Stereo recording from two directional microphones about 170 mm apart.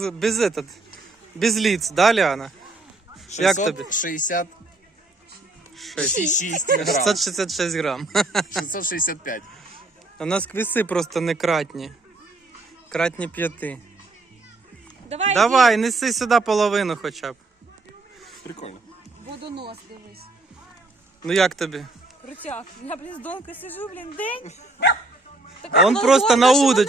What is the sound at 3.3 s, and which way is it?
Speech, 40° left (ahead or behind).